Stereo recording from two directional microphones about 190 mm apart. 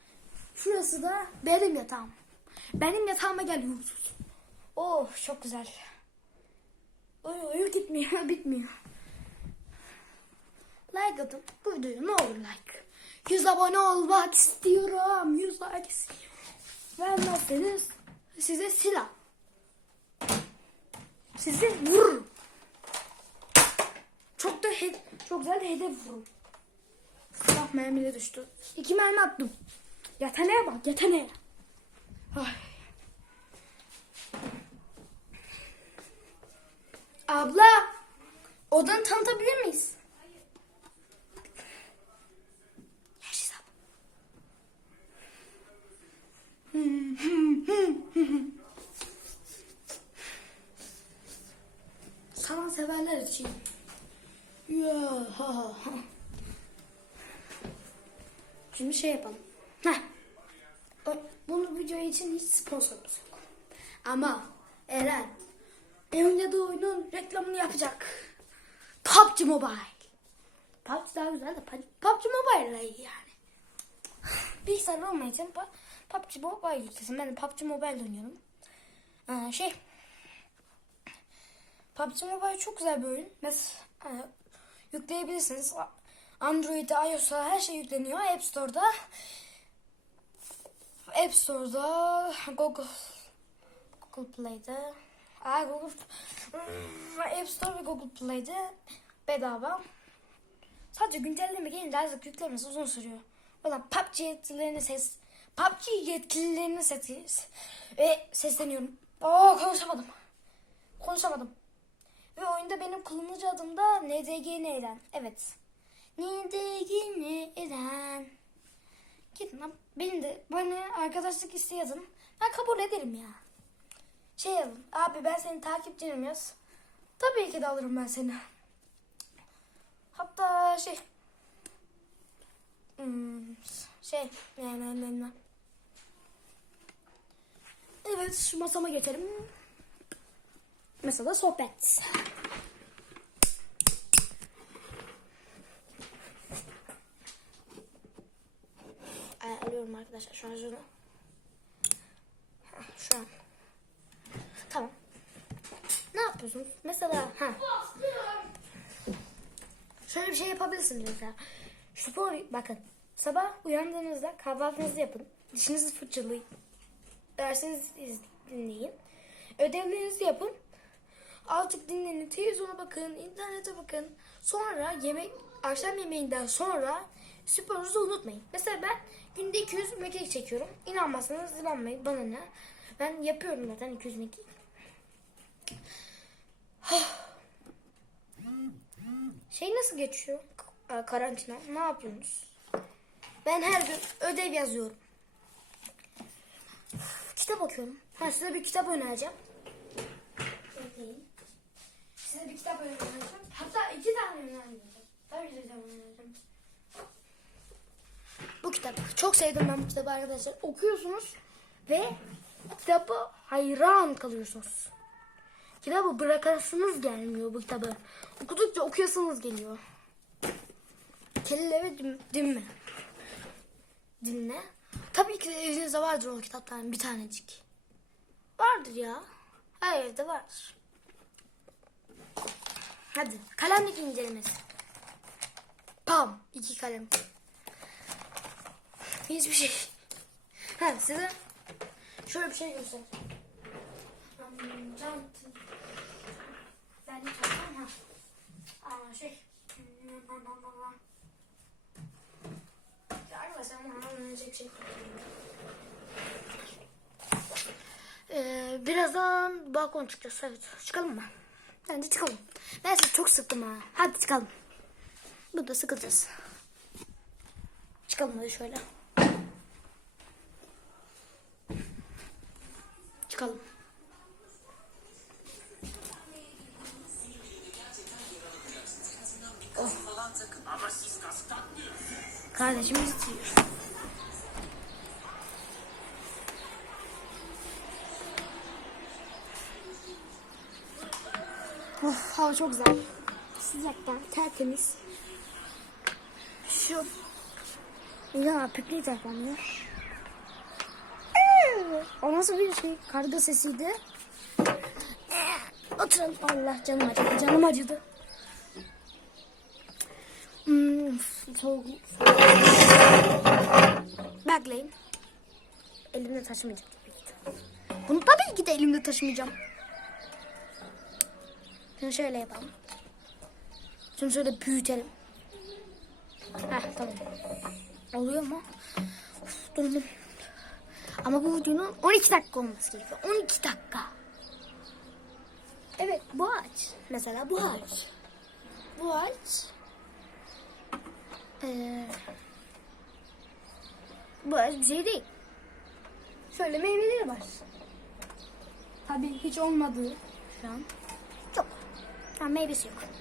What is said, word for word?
Şurası da benim yatağım. Benim yatağıma geliyoruz. Oh çok güzel. Oy oy gitmiyor bitmiyor. Like atın bu videoyu ne olur like. yüz abone olmak istiyorum. yüz like istiyorum. Vermezseniz size silah. Sizi vururum. Çok da çok güzel hedef vururum. Silah mermiyle düştü. İki mermi attım. Yeteneğe bak yeteneğe. Ay. Abla odanı tanıtabilir miyiz? Sanat severler için. Ya. Şimdi şey yapalım. Heh. Bunu video için hiç sponsorumuz yok. Ama Eren oynadığı oyunun reklamını yapacak. P U B G Mobile. P U B G daha güzel de P U B G Mobile ile yani. Bilgisayar olmayan için P U B G Mobile yüklesin. Ben de P U B G Mobile oynuyorum. Ee, şey P U B G Mobile çok güzel bir oyun. Mesela e, yükleyebilirsiniz. Android'e, iOS'a her şey yükleniyor. App Store'da App Store'da Google Google Play'de Aa, Google App Store ve Google Play'de bedava. Sadece güncelleme gelince artık yüklemesi uzun sürüyor. O yüzden P U B G yetkililerine ses P U B G yetkililerine ses ve sesleniyorum. Oo konuşamadım. Konuşamadım. Ve oyunda benim kullanıcı adım da N D G N Eren. Evet. N D G N Eren. Gidin lan. Benim de bana arkadaşlık isteği yazın. Ben kabul ederim ya. Şey yazın. Abi ben senin takipçinim yaz. Tabii ki de alırım ben seni. Hatta şey. Hmm, şey. Ne ne ne ne. Evet şu masama geçelim. Mesela sohbet. Alıyorum arkadaşlar şu an şunu. Heh, şu an. Tamam. Ne yapıyorsunuz? Mesela ha. Şöyle bir şey yapabilirsiniz mesela. Spor bakın. Sabah uyandığınızda kahvaltınızı yapın. Dişinizi fırçalayın. Dersinizi dinleyin. Ödevlerinizi yapın. Azıcık dinlenin. Televizyona bakın. İnternete bakın. Sonra yemek akşam yemeğinden sonra sporunuzu unutmayın. Mesela ben günde iki yüz mekik çekiyorum. İnanmazsanız inanmayın. Bana ne? Ben yapıyorum zaten iki yüz mekik. Şey nasıl geçiyor? Karantina. Ne yapıyorsunuz? Ben her gün ödev yazıyorum. Kitap okuyorum. Ha, size bir kitap önereceğim. Size bir kitap önereceğim. Hatta iki tane önereceğim. Tabii ki de önereceğim. Bu kitap. Çok sevdim ben bu kitabı arkadaşlar. Okuyorsunuz ve kitabı hayran kalıyorsunuz. Kitabı bırakasınız gelmiyor bu kitabı. Okudukça okuyasınız geliyor. Kelle ve Dinme. Dinle. Tabii ki de evinizde vardır o kitaptan bir tanecik. Vardır ya. Her evde vardır. Hadi. Kalemlik incelemesi. Pam. İki kalem. Hiçbir şey. Ha, size şöyle bir şey göstereyim. Ben de çekeceğim ha. Aa şey. Arkadaşlar bana önerecek şey. Ee, birazdan balkon çıkacağız. Evet. Çıkalım mı? Bence çıkalım. Neyse çok sıktım ha. Hadi çıkalım. Burada sıkılacağız. Çıkalım hadi şöyle. Çıkalım. Oh. Kardeşim istiyor. Of, hava çok güzel. Sıcaktan tertemiz. Şu ya piknik yapamıyor. O nasıl bir şey? Karga sesiydi. Oturalım. Allah canım acıdı. Canım acıdı. Hmm, soğuk. Bekleyin. Elimde taşımayacağım tabii ki de. Bunu tabii ki de elimde taşımayacağım. Şimdi şöyle yapalım. Şimdi şöyle büyütelim. Heh, tamam. Oluyor mu? Uf, durdum. Ama bu videonun on iki dakika olması gerekiyor. on iki dakika. Evet, bu ağaç. Mesela bu ağaç. Bu ağaç. Ee, bu ağaç bir şey değil. Şöyle meyveleri var. Tabii hiç olmadığı şu an. Yok. Ha, meyvesi yok.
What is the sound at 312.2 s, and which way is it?
Speech, 30° left (ahead or behind).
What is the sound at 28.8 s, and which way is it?
Speech, 20° right (ahead or behind).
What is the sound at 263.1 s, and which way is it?
Speech, 10° left (ahead or behind).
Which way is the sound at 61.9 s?
10° right (ahead or behind).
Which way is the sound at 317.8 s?
Centre (ahead or behind).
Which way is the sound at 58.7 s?
5° left (ahead or behind).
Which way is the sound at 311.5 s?
20° left (ahead or behind).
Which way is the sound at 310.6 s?
Centre (ahead or behind).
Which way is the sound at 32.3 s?
Centre (ahead or behind).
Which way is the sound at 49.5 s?
Centre (ahead or behind).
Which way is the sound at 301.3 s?
15° right (ahead or behind).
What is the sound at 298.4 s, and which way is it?
Speech, 15° right (ahead or behind).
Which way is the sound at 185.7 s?
5° right (ahead or behind).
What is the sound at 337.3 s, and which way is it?
A woman's voice, 35° left (ahead or behind).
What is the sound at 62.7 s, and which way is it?
A woman's voice, centre (ahead or behind).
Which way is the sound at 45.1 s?
Centre (ahead or behind).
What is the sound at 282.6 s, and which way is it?
Speech, 5° right (ahead or behind).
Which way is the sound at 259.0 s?
Centre (ahead or behind).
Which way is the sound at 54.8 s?
35° left (ahead or behind).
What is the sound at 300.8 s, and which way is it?
Bird, 20° right (ahead or behind).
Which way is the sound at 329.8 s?
5° right (ahead or behind).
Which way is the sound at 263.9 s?
10° right (ahead or behind).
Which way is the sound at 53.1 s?
25° left (ahead or behind).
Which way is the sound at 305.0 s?
10° right (ahead or behind).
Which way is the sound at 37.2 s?
5° right (ahead or behind).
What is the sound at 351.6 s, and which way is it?
A woman's voice, 20° left (ahead or behind).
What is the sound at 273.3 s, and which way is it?
A woman's voice, centre (ahead or behind).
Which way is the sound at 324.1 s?
Centre (ahead or behind).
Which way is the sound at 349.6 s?
20° right (ahead or behind).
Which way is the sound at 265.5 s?
Centre (ahead or behind).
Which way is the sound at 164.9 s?
5° right (ahead or behind).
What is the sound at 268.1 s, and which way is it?
A woman's voice, 10° right (ahead or behind).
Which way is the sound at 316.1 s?
15° left (ahead or behind).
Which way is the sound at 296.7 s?
10° right (ahead or behind).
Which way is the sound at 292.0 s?
15° right (ahead or behind).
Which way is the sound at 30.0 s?
10° right (ahead or behind).